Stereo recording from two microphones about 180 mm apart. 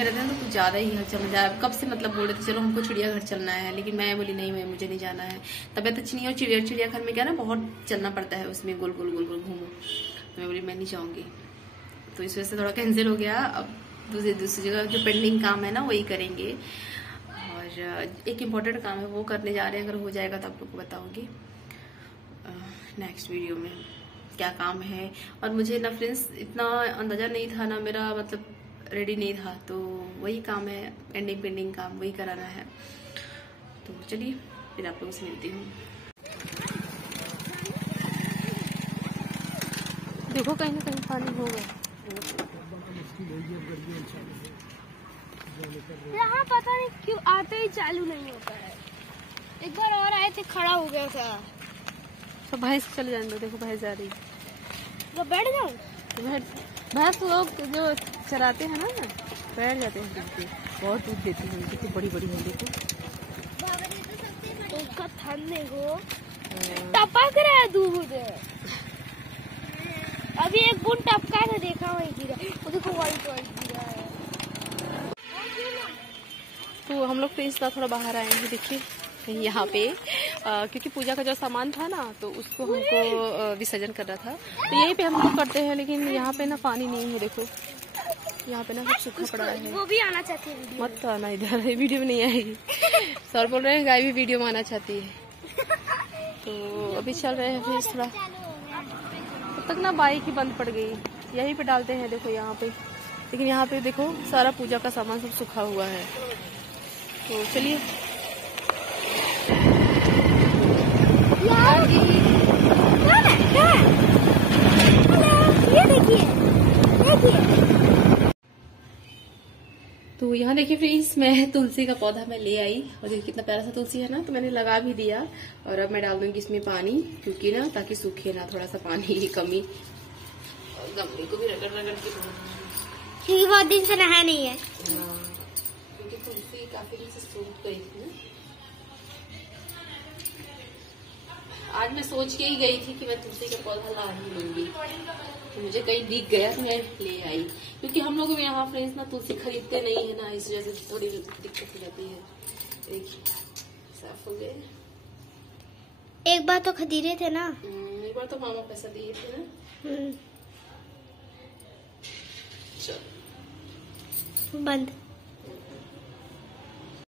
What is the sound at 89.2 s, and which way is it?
Speech, 20° right (ahead or behind).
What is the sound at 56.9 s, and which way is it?
Speech, 30° right (ahead or behind).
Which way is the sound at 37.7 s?
40° left (ahead or behind).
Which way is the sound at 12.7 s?
Centre (ahead or behind).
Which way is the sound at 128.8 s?
50° right (ahead or behind).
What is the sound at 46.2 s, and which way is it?
Speech, 60° left (ahead or behind).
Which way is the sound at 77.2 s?
5° right (ahead or behind).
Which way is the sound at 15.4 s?
5° right (ahead or behind).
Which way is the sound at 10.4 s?
Centre (ahead or behind).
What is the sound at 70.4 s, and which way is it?
Speech, 5° right (ahead or behind).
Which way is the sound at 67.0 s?
10° right (ahead or behind).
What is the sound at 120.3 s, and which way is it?
A woman's voice, 50° right (ahead or behind).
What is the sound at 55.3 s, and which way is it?
A child's voice, 35° left (ahead or behind).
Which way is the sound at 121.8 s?
35° right (ahead or behind).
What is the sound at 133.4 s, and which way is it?
A child's voice, 5° right (ahead or behind).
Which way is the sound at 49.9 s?
45° left (ahead or behind).